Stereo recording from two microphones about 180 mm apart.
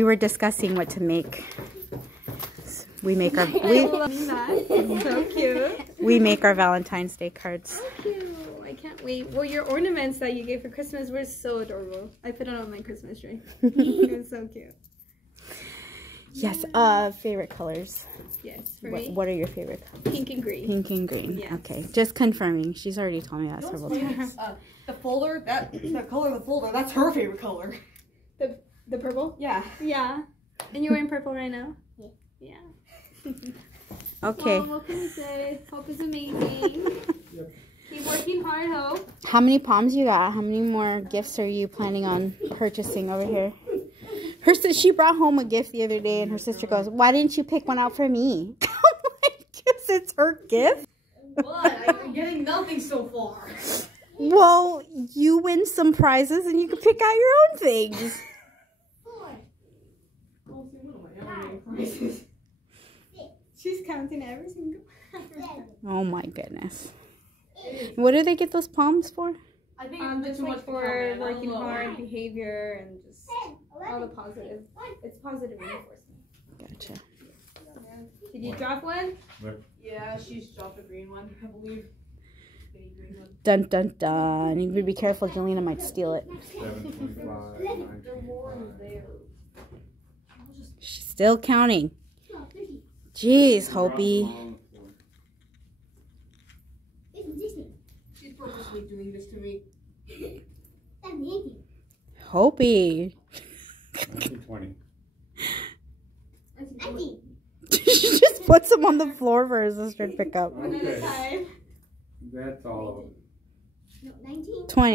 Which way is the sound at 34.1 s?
10° right (ahead or behind).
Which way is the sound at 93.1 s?
25° right (ahead or behind).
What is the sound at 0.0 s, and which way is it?
Speech, 10° right (ahead or behind).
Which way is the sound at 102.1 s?
30° right (ahead or behind).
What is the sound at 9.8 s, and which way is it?
A woman's voice, 5° right (ahead or behind).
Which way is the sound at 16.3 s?
20° right (ahead or behind).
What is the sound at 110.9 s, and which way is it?
A woman's voice, 30° right (ahead or behind).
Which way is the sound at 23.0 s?
25° right (ahead or behind).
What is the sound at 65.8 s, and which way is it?
A child's voice, 30° right (ahead or behind).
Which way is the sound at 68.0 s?
25° right (ahead or behind).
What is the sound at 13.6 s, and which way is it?
Speech, 25° right (ahead or behind).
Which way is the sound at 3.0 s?
15° right (ahead or behind).